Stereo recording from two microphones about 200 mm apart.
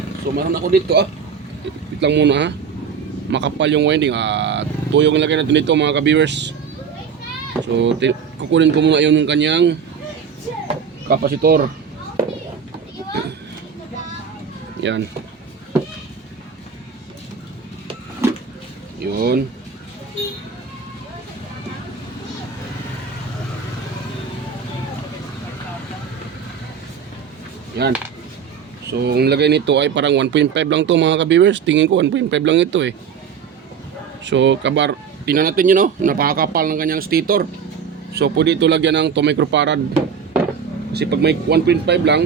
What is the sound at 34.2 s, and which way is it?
Speech, 65° right (ahead or behind).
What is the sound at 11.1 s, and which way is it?
Speech, 50° right (ahead or behind).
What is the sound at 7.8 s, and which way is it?
Speech, 60° right (ahead or behind).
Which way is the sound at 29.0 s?
55° right (ahead or behind).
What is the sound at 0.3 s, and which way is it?
Speech, 50° right (ahead or behind).